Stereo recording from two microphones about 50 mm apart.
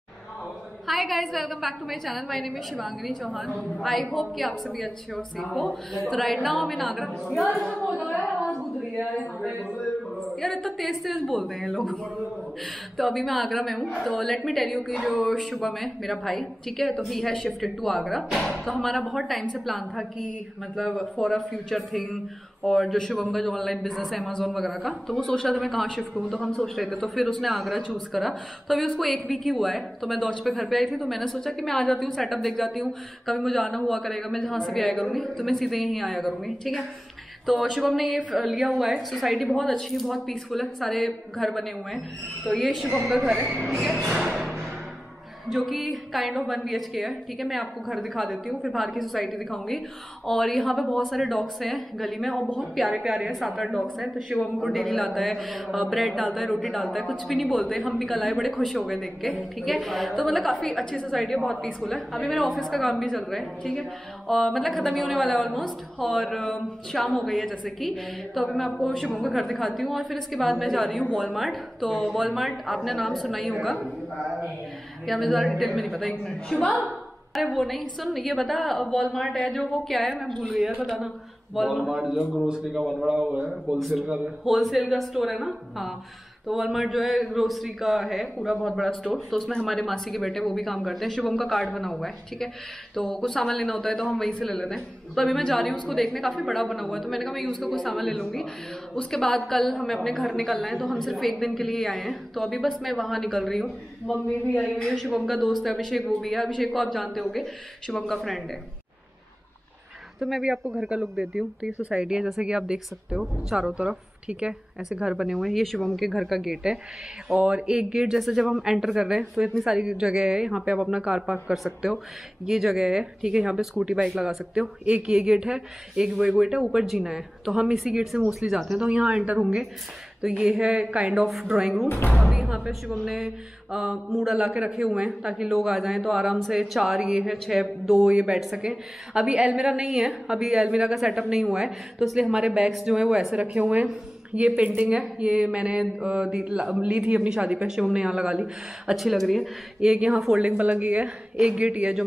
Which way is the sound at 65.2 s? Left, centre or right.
Centre.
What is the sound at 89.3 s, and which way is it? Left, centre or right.
A woman's voice, centre.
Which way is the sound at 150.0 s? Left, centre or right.
Centre.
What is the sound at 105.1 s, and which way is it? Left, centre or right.
A woman's voice, centre.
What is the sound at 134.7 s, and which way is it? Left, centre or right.
Mantra, centre.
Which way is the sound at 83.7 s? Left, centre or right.
Centre.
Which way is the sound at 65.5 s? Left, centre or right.
Centre.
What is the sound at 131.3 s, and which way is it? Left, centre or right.
Speech, centre.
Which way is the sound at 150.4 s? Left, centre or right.
Right.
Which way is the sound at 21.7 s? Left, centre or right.
Centre.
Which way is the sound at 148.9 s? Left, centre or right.
Centre.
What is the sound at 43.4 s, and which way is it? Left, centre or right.
Music, centre.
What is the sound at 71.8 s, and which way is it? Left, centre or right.
Speech, centre.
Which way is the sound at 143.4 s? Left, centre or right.
Right.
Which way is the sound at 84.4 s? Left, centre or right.
Centre.